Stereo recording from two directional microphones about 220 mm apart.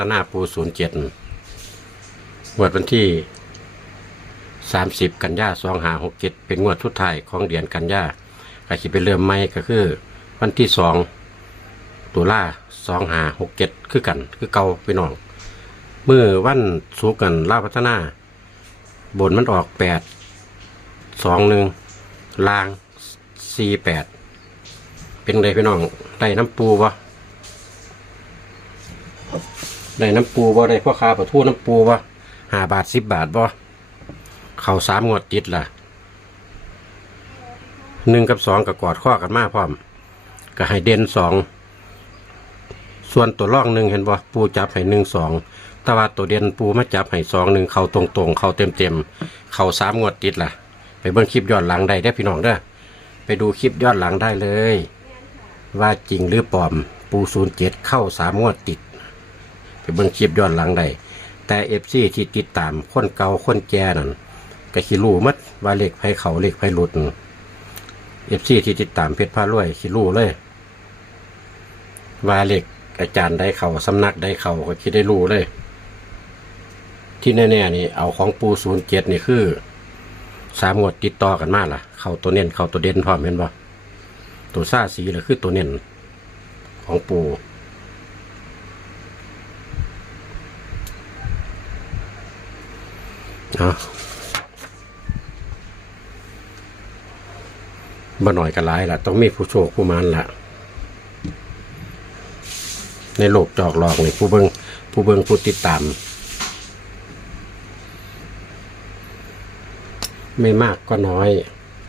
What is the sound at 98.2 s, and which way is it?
Speech, centre (ahead or behind).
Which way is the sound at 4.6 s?
Centre (ahead or behind).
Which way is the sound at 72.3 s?
Centre (ahead or behind).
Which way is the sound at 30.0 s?
5° right (ahead or behind).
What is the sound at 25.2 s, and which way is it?
Speech, centre (ahead or behind).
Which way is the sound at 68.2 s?
10° left (ahead or behind).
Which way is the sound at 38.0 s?
10° left (ahead or behind).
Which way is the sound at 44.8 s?
15° left (ahead or behind).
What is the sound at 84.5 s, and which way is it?
Speech, 10° left (ahead or behind).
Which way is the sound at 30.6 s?
20° right (ahead or behind).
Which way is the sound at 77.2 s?
20° right (ahead or behind).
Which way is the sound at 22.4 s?
5° left (ahead or behind).